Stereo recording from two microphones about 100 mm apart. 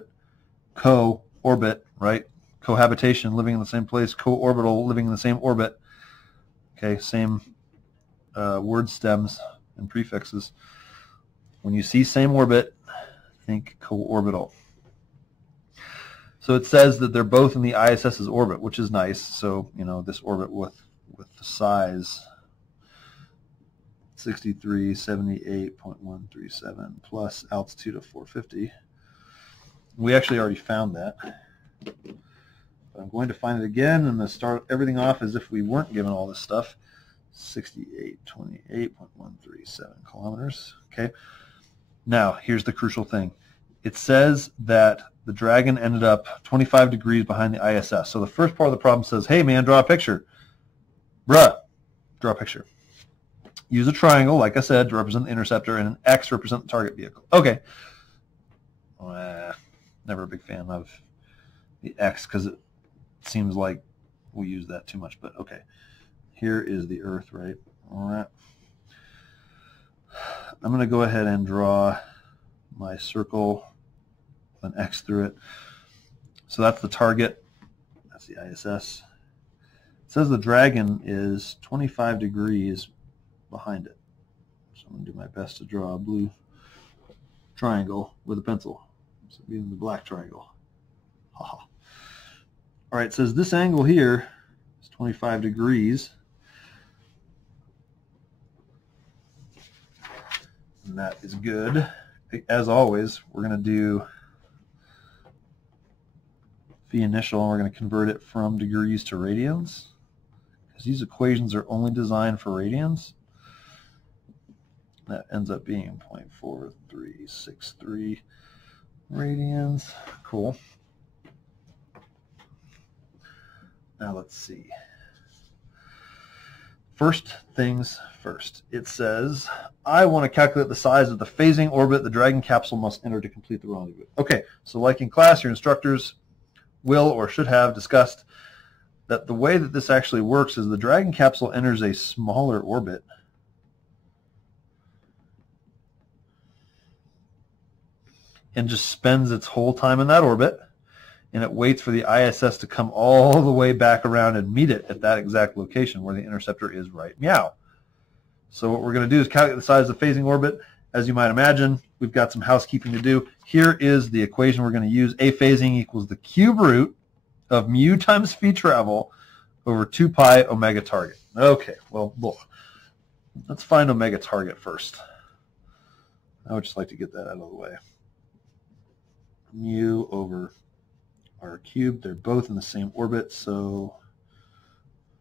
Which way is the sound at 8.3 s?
5° left (ahead or behind).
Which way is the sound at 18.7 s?
15° left (ahead or behind).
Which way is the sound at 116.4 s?
Centre (ahead or behind).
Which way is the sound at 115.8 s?
10° left (ahead or behind).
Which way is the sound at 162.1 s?
20° left (ahead or behind).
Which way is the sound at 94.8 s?
5° left (ahead or behind).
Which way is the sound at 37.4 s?
5° right (ahead or behind).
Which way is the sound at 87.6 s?
Centre (ahead or behind).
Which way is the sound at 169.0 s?
15° left (ahead or behind).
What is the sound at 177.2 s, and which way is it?
Speech, 5° left (ahead or behind).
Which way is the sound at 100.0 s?
30° left (ahead or behind).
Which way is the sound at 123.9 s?
25° left (ahead or behind).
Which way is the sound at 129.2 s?
20° left (ahead or behind).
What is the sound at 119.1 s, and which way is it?
Speech, 25° left (ahead or behind).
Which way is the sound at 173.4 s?
20° left (ahead or behind).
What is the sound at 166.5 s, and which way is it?
Speech, 5° left (ahead or behind).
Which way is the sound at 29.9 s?
Centre (ahead or behind).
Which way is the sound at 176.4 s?
15° left (ahead or behind).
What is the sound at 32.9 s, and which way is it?
Speech, 5° right (ahead or behind).